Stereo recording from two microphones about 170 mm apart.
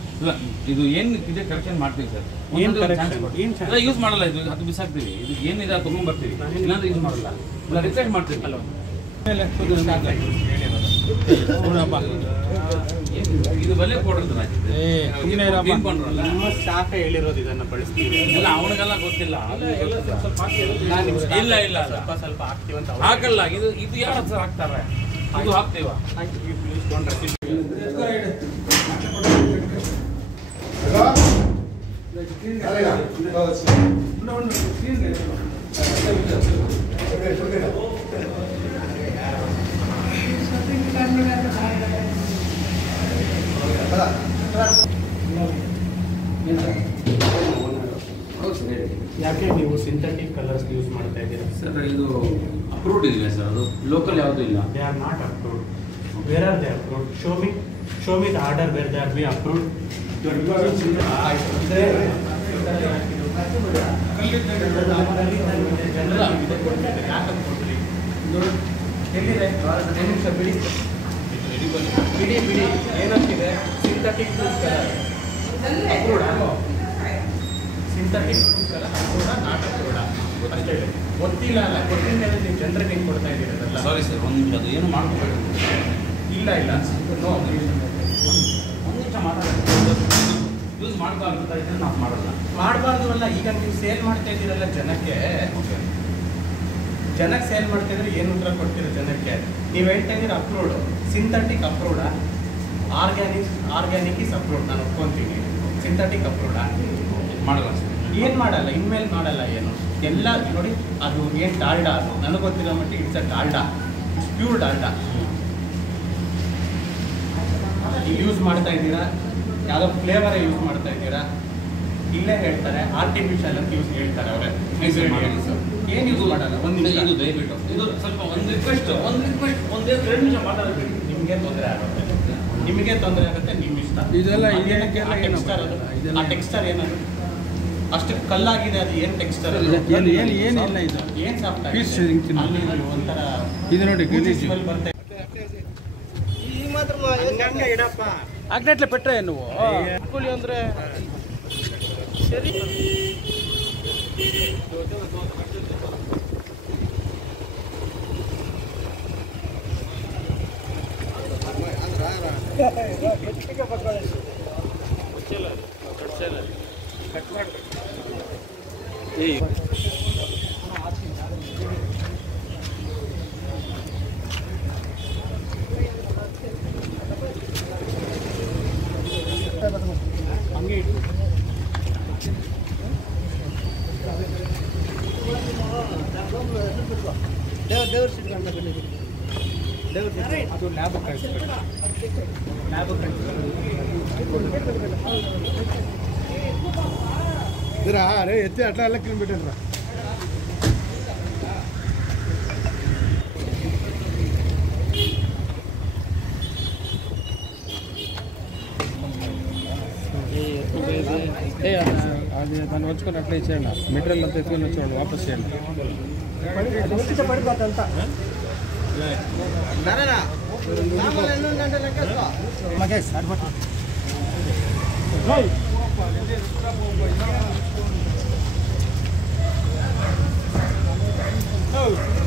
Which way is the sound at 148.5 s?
30° left (ahead or behind).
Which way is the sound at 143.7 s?
90° left.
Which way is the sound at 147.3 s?
90° left.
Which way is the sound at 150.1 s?
Centre (ahead or behind).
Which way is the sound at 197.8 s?
90° left.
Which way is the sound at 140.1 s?
65° left (ahead or behind).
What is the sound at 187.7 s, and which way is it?
Speech, 50° left (ahead or behind).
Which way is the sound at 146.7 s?
45° left (ahead or behind).